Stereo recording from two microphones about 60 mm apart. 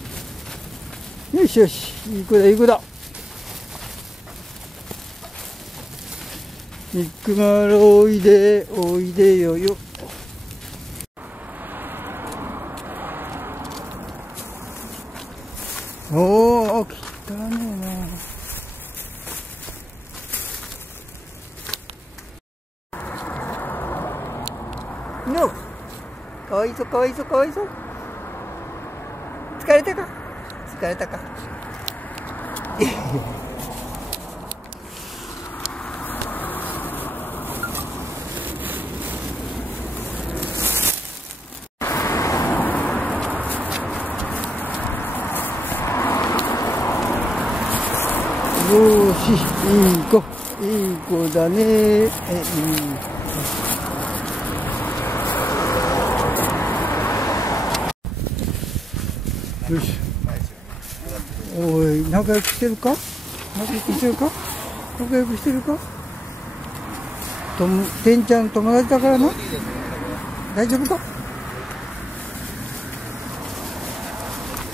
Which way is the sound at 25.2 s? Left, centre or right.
Centre.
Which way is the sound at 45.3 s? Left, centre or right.
Left.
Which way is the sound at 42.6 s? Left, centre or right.
Left.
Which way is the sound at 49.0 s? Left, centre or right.
Centre.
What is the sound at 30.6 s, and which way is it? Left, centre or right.
Speech, centre.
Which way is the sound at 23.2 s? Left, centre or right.
Left.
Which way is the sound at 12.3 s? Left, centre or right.
Right.